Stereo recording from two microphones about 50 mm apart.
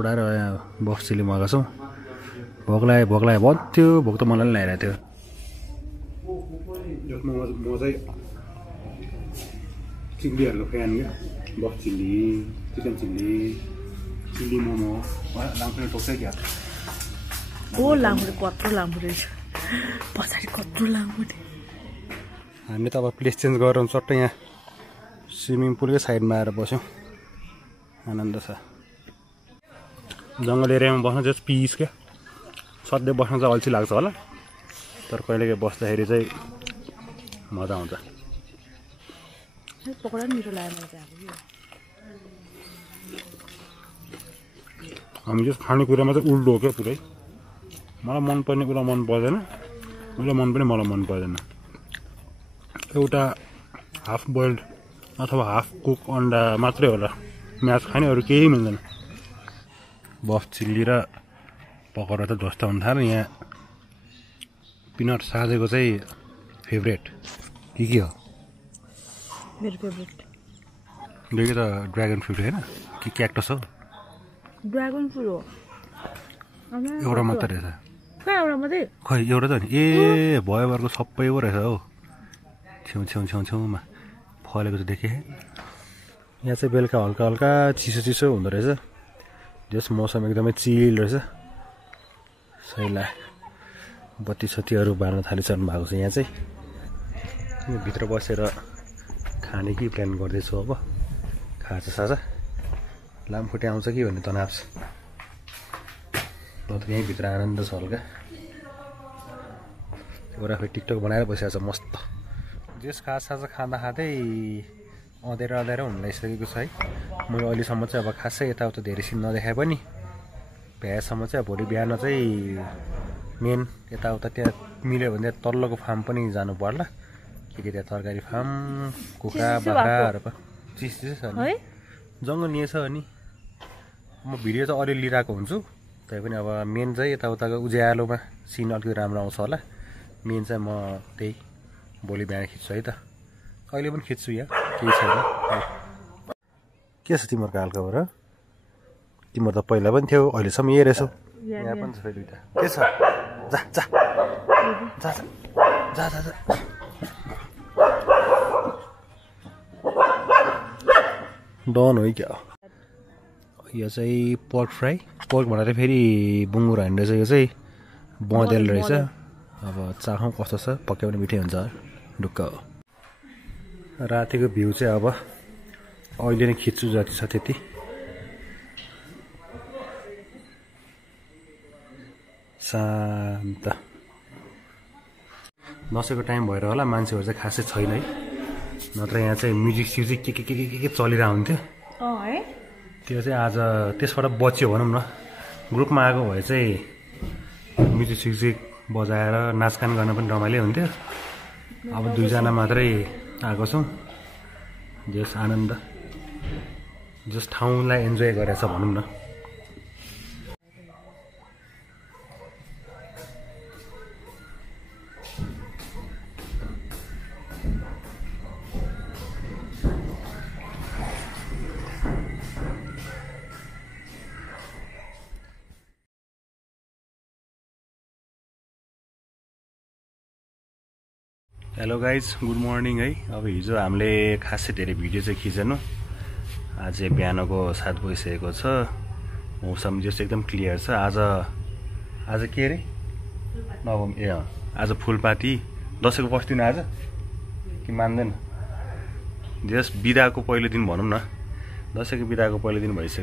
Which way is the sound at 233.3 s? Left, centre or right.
Right.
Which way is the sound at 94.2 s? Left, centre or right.
Right.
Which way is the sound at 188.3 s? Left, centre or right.
Centre.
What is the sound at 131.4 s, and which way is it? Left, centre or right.
Speech, centre.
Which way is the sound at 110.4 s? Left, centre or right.
Right.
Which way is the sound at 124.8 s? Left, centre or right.
Centre.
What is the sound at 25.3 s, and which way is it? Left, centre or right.
Speech, centre.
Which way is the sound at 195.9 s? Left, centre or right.
Right.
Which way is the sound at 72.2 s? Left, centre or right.
Centre.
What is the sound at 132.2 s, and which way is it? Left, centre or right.
Speech, right.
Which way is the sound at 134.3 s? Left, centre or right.
Centre.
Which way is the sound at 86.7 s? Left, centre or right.
Right.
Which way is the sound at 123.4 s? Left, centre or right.
Right.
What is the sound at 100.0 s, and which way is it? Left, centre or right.
Speech, right.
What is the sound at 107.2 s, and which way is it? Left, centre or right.
Speech, right.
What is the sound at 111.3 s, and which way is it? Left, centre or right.
Speech, centre.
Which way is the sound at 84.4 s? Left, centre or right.
Right.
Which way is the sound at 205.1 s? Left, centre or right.
Right.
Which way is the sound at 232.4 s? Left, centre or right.
Centre.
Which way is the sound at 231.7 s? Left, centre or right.
Right.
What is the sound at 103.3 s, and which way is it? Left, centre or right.
Speech, right.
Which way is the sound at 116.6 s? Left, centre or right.
Right.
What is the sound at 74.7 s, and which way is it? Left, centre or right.
Speech, right.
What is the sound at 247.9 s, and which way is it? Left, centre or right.
A man's voice, right.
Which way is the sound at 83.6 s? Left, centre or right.
Centre.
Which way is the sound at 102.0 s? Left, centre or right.
Right.